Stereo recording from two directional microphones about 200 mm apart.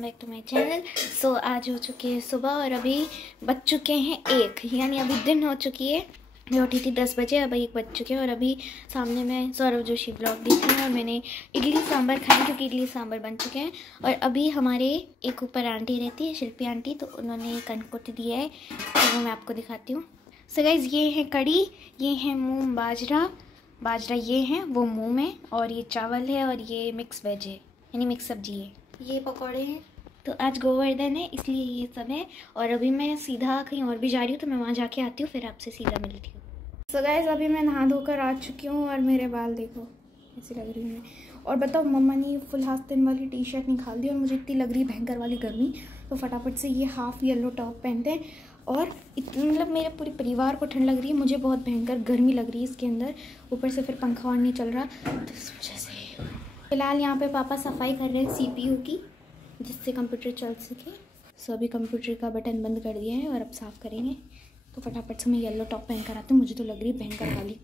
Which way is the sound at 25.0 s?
5° left (ahead or behind).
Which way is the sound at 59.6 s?
5° left (ahead or behind).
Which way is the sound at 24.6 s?
15° left (ahead or behind).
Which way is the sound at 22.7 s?
5° left (ahead or behind).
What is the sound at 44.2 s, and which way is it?
A woman's voice, centre (ahead or behind).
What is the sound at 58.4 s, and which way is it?
A woman's voice, centre (ahead or behind).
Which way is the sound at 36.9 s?
5° right (ahead or behind).